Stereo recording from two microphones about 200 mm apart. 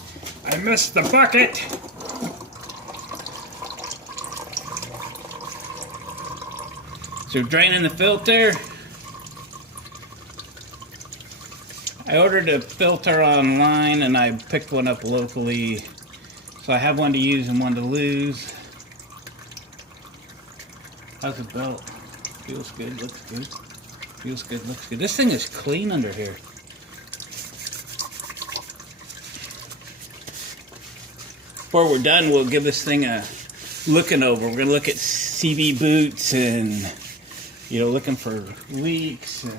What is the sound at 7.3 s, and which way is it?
Speech, 60° right (ahead or behind).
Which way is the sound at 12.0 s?
60° right (ahead or behind).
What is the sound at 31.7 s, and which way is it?
Speech, 35° right (ahead or behind).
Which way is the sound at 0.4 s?
55° right (ahead or behind).